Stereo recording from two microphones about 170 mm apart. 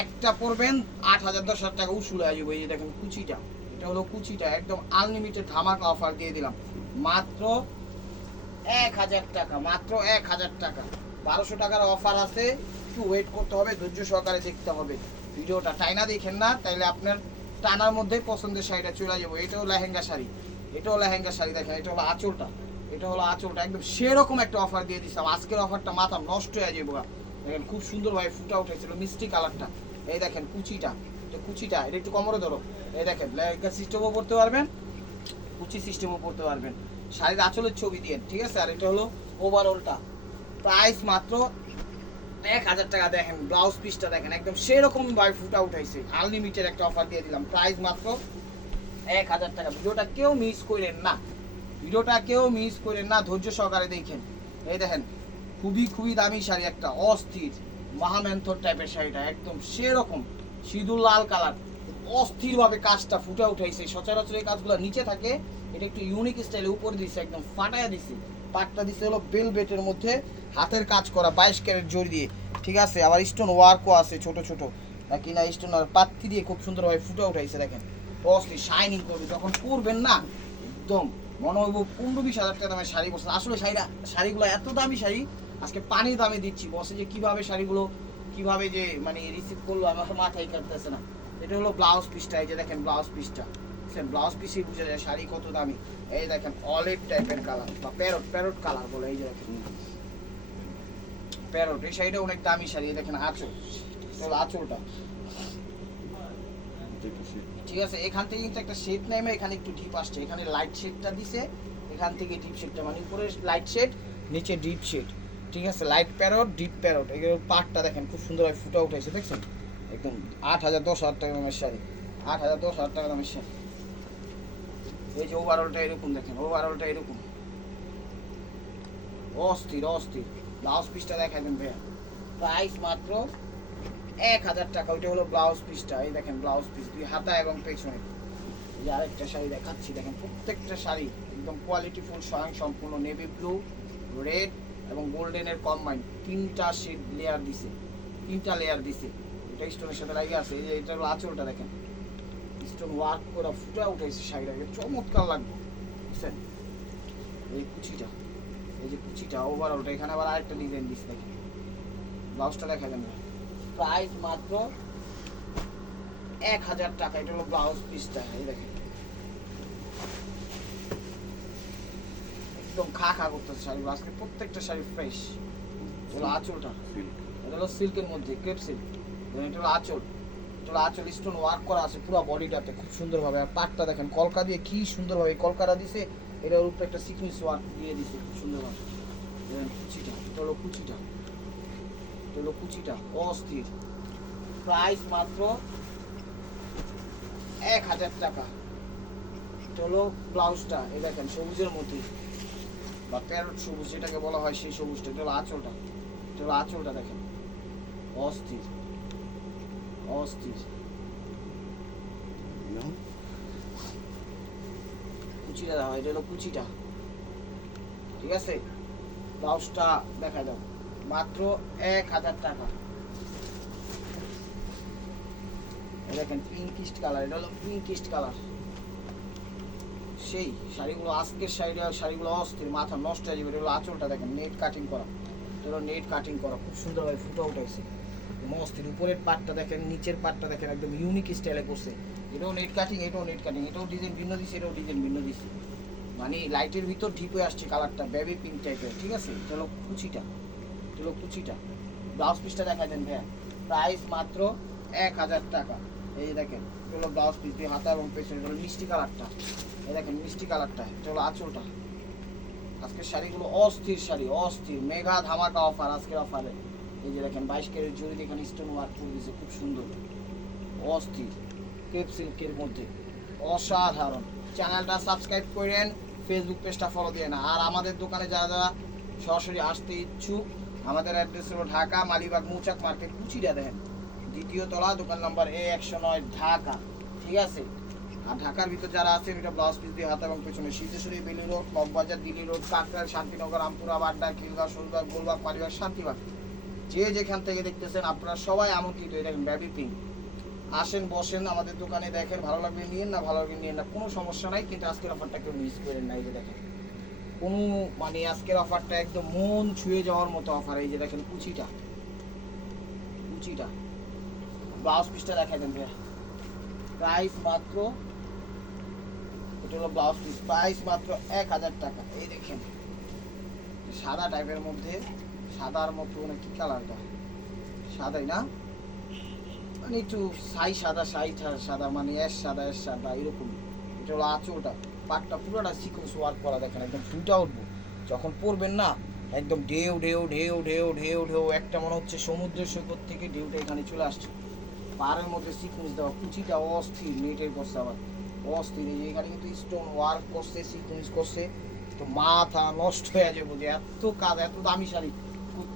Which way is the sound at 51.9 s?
25° left (ahead or behind).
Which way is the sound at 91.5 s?
65° left (ahead or behind).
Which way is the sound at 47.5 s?
45° left (ahead or behind).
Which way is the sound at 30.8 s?
25° left (ahead or behind).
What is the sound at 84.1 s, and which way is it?
Speech, 45° left (ahead or behind).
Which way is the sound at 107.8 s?
25° left (ahead or behind).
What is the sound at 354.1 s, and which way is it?
A man's voice, 50° left (ahead or behind).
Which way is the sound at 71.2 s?
35° left (ahead or behind).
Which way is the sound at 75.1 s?
30° left (ahead or behind).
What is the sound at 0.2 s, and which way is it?
A woman's voice, 35° left (ahead or behind).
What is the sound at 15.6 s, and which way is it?
A woman's voice, 30° left (ahead or behind).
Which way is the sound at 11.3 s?
60° left (ahead or behind).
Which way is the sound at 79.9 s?
30° left (ahead or behind).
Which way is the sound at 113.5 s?
25° left (ahead or behind).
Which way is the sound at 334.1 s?
30° left (ahead or behind).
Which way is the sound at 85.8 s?
30° left (ahead or behind).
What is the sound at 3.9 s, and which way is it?
A woman's voice, 30° left (ahead or behind).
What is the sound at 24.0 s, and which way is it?
A man's voice, 30° left (ahead or behind).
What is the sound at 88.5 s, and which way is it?
Speech, 45° left (ahead or behind).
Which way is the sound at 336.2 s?
30° left (ahead or behind).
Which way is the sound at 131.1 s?
50° left (ahead or behind).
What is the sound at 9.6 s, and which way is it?
Speech, 70° left (ahead or behind).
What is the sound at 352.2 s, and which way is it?
Speech, 40° left (ahead or behind).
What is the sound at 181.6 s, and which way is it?
Speech, 25° left (ahead or behind).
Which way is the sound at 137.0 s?
70° left (ahead or behind).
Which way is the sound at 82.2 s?
25° left (ahead or behind).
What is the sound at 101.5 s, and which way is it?
Speech, 25° left (ahead or behind).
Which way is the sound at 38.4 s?
35° left (ahead or behind).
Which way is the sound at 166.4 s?
55° left (ahead or behind).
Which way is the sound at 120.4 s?
40° left (ahead or behind).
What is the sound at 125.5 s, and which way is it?
A man's voice, 30° left (ahead or behind).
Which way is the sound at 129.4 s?
30° left (ahead or behind).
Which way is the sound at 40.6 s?
60° left (ahead or behind).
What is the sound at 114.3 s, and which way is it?
Speech, 40° left (ahead or behind).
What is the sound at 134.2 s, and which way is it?
Speech, 60° left (ahead or behind).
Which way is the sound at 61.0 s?
30° left (ahead or behind).